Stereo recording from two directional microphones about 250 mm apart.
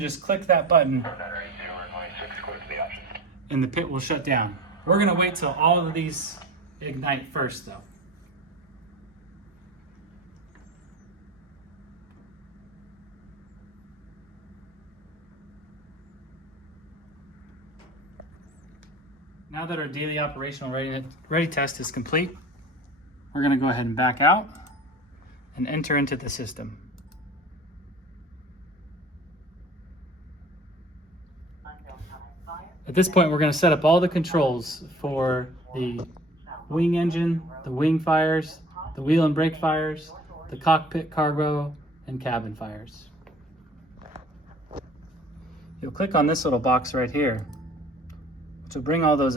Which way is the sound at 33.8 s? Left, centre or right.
Centre.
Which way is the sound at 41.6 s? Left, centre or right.
Centre.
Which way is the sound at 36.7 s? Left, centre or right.
Centre.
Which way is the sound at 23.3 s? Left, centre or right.
Left.